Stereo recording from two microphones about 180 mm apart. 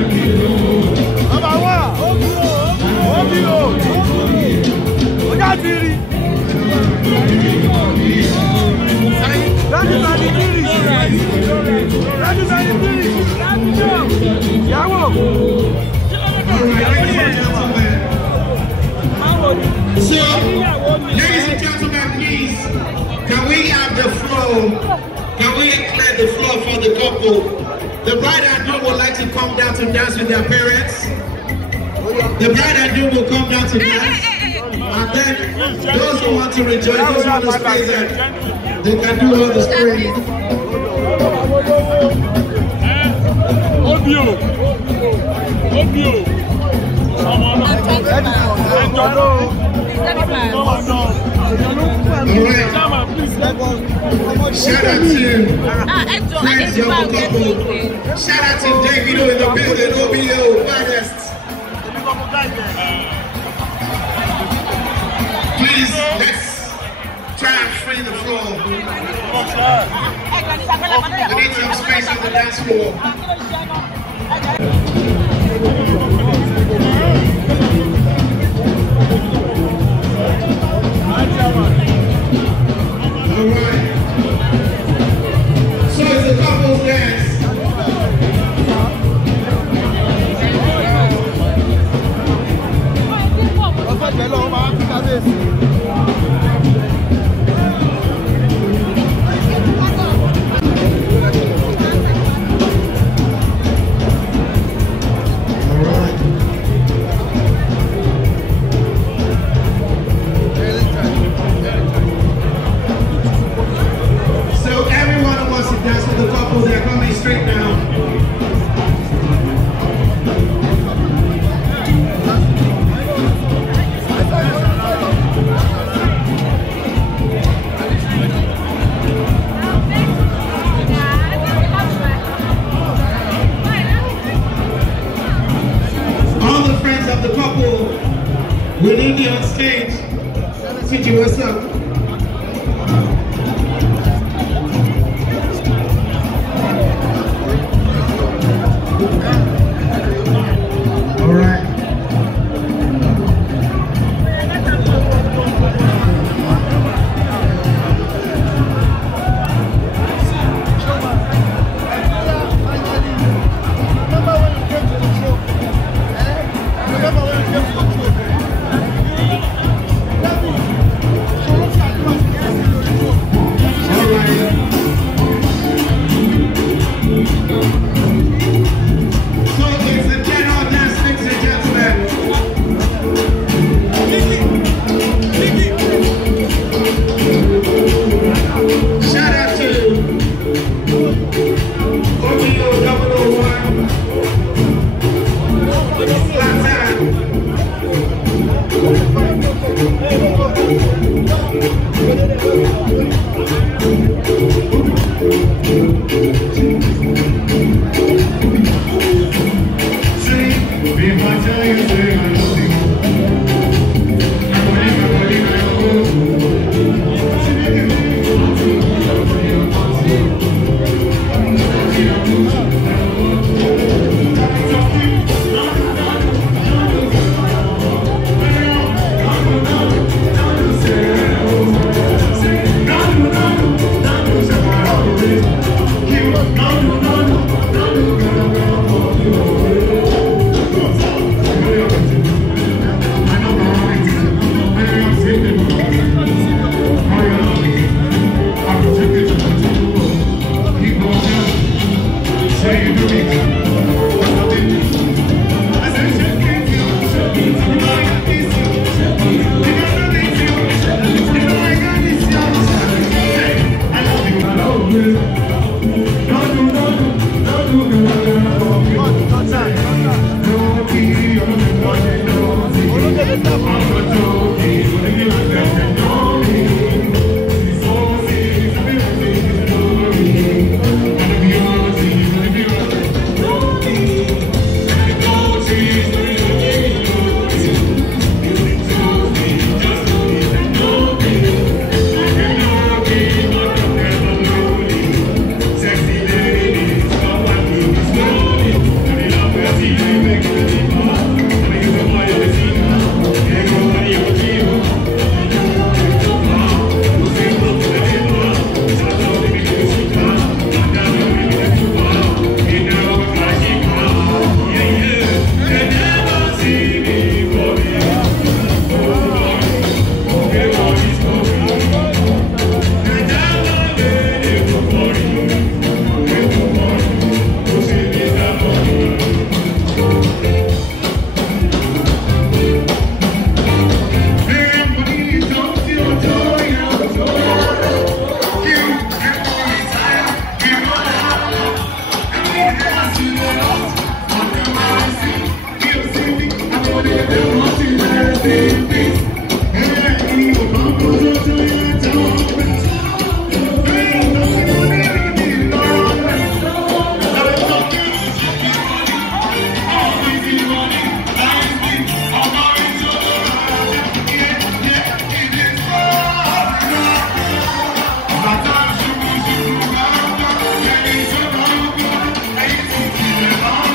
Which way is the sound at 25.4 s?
25° left (ahead or behind).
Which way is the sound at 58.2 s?
60° left (ahead or behind).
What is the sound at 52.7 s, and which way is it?
Speech, 30° left (ahead or behind).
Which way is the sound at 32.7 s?
40° left (ahead or behind).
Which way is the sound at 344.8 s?
70° right (ahead or behind).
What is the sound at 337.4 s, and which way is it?
Music, 70° right (ahead or behind).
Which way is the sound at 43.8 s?
30° left (ahead or behind).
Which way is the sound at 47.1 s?
35° left (ahead or behind).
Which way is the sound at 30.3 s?
20° left (ahead or behind).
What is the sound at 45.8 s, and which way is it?
A man's voice, 40° left (ahead or behind).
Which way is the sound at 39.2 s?
35° left (ahead or behind).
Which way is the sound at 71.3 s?
60° left (ahead or behind).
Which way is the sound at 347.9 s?
75° right (ahead or behind).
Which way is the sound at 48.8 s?
30° left (ahead or behind).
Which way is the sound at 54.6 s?
60° left (ahead or behind).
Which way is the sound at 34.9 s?
25° left (ahead or behind).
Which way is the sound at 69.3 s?
35° right (ahead or behind).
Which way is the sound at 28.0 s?
25° left (ahead or behind).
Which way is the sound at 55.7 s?
Centre (ahead or behind).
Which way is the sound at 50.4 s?
Centre (ahead or behind).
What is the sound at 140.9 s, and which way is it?
Speech, 10° left (ahead or behind).